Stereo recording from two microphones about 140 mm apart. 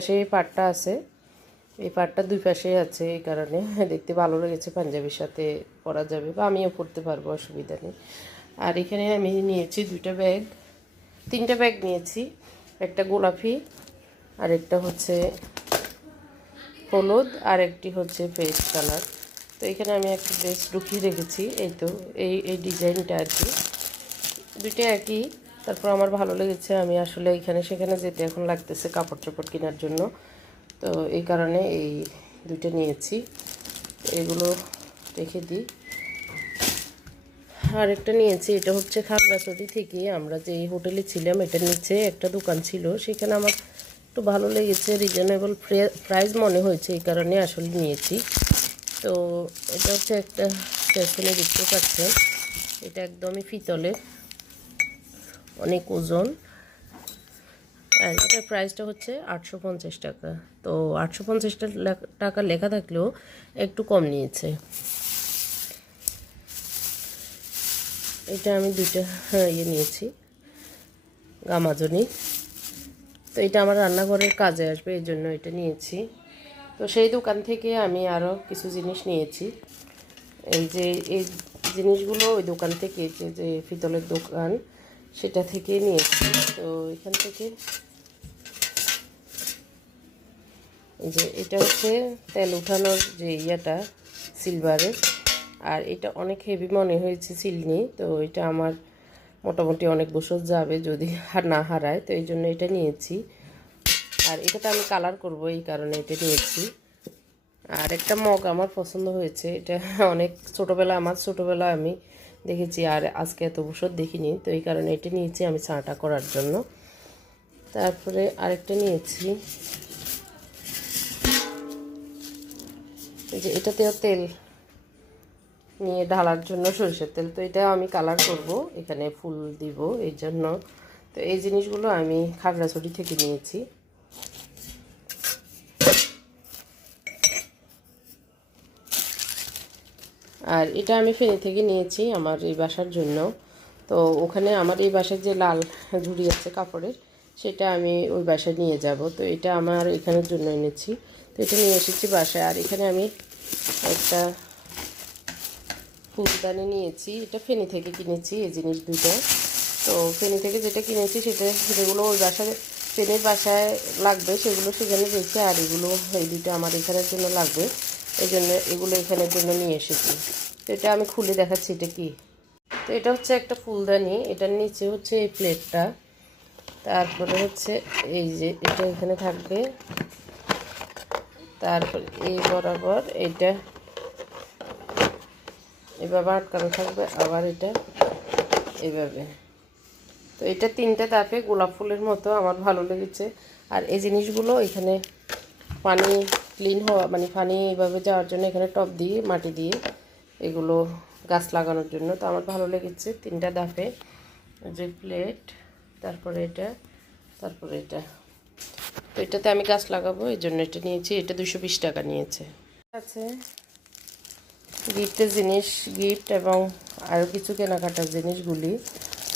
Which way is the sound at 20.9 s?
20° right (ahead or behind).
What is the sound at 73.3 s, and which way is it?
Speech, 20° right (ahead or behind).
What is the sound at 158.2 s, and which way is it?
Speech, 35° right (ahead or behind).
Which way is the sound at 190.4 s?
20° right (ahead or behind).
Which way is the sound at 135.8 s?
30° right (ahead or behind).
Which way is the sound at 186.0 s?
20° right (ahead or behind).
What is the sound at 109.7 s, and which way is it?
Speech, 20° right (ahead or behind).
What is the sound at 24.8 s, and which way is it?
Speech, 10° right (ahead or behind).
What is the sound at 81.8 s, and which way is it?
Speech, 15° right (ahead or behind).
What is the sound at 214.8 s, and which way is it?
A woman's voice, 15° right (ahead or behind).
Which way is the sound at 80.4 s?
10° right (ahead or behind).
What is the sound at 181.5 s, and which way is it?
Speech, 20° right (ahead or behind).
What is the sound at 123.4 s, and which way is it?
Speech, 30° right (ahead or behind).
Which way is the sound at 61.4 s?
20° right (ahead or behind).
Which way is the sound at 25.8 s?
5° right (ahead or behind).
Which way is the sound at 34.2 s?
40° right (ahead or behind).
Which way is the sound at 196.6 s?
30° right (ahead or behind).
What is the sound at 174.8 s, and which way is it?
Speech, 25° right (ahead or behind).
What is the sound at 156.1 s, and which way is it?
Speech, 45° right (ahead or behind).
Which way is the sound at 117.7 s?
35° right (ahead or behind).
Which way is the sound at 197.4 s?
30° right (ahead or behind).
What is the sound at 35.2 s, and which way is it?
Speech, 25° right (ahead or behind).